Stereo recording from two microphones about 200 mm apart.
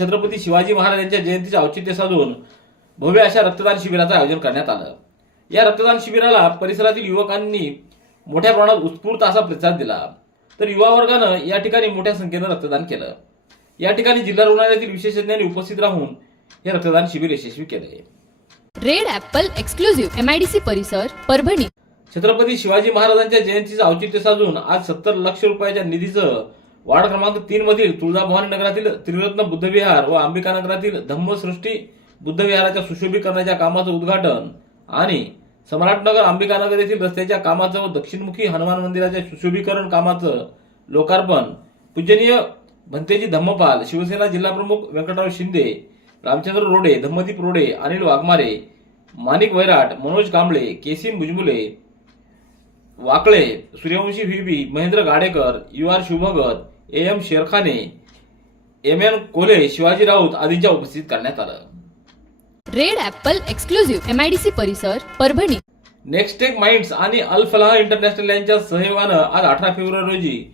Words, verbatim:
छत्रपती शिवाजी महाराज यांच्या जयंतीचे औचित्य साधून भव्य अशा रक्तदान शिबिराचं आयोजन करण्यात आलं। या रक्तदान शिबिराला परिसरातील युवकांनी मोठ्या प्रमाणात उत्स्फूर्त असा प्रतिसाद दिला, तर युवा वर्गानं या ठिकाणी मोठ्या संख्येनं रक्तदान केलं। या ठिकाणी जिल्हा रुग्णालयातील विशेषज्ञांनी उपस्थित राहून हे रक्तदान शिबिर यशस्वी केले। रेड ॲपल एक्सक्लुझिव्ह एमआयडीसी परिसर परभणी। छत्रपती शिवाजी महाराजांच्या जयंतीचं औचित्य साधून आज सत्तर लक्ष रुपयाच्या निधीचं वार्ड क्रमांक तीन मधील तुळजाभवानी नगरातील त्रिरत्न बुद्धविहार व अंबिका नगरातील धम्मसृष्टी बुद्धविहाराच्या सुशोभीकरणाच्या कामाचं उद्घाटन आणि सम्राटनगर अंबिका नगर येथील रस्त्याच्या कामाचं व दक्षिणमुखी हनुमान मंदिराच्या सुशोभीकरण कामाचं लोकार्पण पूजनीय भंतेजी धम्मपाल, शिवसेना जिल्हा प्रमुख व्यंकटराव शिंदे, रामचंद्र रोडे, धम्मदीप रोडे, अनिल वाघमारे, माणिक Vairat, Manoj Kamble, casein भुजमुले, Wakale, Suryavanshi VB, Mahendra Gadekar, you R शुभगत, A M शेरखाने, M N Kolhe, Shivaji Raut आदींच्या उपस्थित करण्यात आलं। रेड ॲपल एक्सक्लुझिव्ह एमआयडीसी परिसर परभणी। नेक्स्टेक माइंड्स आणि अल फलाह इंटरनॅशनल यांच्या सहयोगानं आज अठरा फेब्रुवारी रोजी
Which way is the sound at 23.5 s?
55° right (ahead or behind).